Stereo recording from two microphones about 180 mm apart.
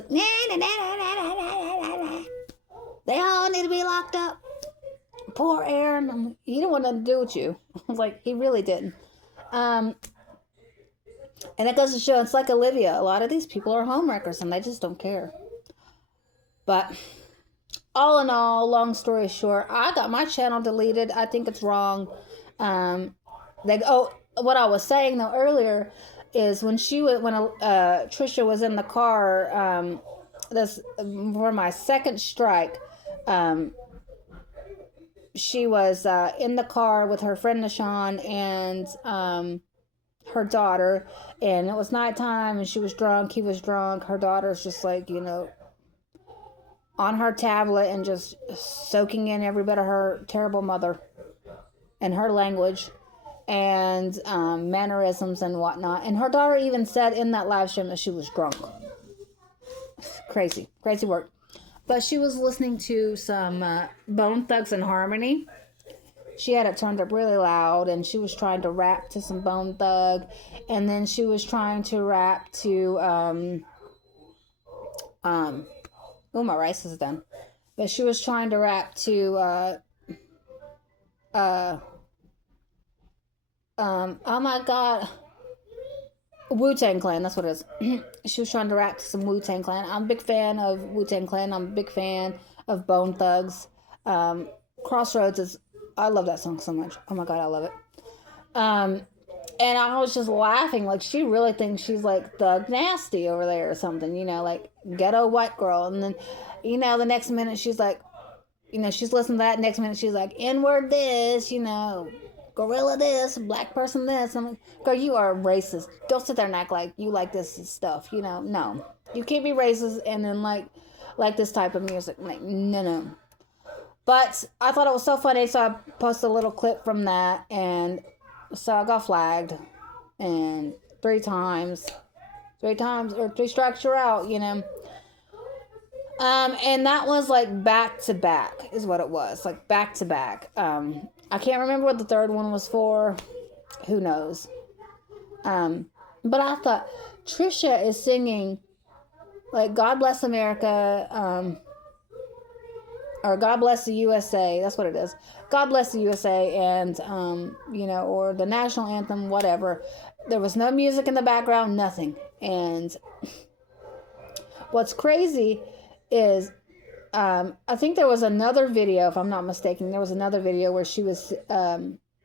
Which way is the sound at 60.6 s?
35° left (ahead or behind).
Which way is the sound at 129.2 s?
35° left (ahead or behind).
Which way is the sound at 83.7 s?
40° left (ahead or behind).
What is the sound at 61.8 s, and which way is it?
Speech, 50° left (ahead or behind).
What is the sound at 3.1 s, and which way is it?
A child's voice, 35° left (ahead or behind).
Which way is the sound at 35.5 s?
35° left (ahead or behind).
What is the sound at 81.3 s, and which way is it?
Speech, 40° left (ahead or behind).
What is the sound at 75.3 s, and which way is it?
Speech, 45° left (ahead or behind).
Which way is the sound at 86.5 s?
35° left (ahead or behind).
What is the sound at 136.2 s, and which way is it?
Speech, 30° left (ahead or behind).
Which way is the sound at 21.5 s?
35° left (ahead or behind).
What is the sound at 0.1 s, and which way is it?
Speech, 40° left (ahead or behind).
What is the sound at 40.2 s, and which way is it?
Speech, 35° left (ahead or behind).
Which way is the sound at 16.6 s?
35° left (ahead or behind).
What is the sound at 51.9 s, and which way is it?
Speech, 35° left (ahead or behind).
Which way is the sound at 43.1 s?
35° left (ahead or behind).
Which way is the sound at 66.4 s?
40° left (ahead or behind).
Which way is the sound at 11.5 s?
35° left (ahead or behind).